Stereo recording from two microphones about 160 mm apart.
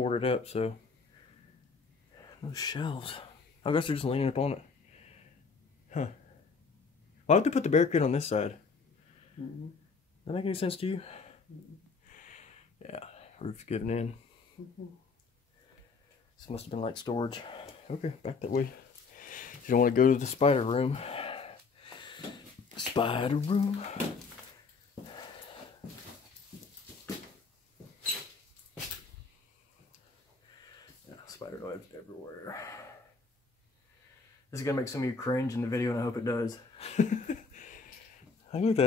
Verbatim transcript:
boarded up, so those shelves. I guess they're just leaning up on it. Huh. Why would they put the bear crate on this side? Mm-hmm. Does that make any sense to you? Mm-hmm. Yeah, roof's giving in. Mm-hmm. This must have been like storage. Okay, back that way. You don't want to go to the spider room. Spider room. Yeah, spider webs everywhere. This is gonna make some of you cringe in the video, and I hope it does. Look at that.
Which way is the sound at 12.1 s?
50° left (ahead or behind).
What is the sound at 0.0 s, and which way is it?
Speech, 35° left (ahead or behind).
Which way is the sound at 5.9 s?
45° left (ahead or behind).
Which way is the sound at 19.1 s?
60° left (ahead or behind).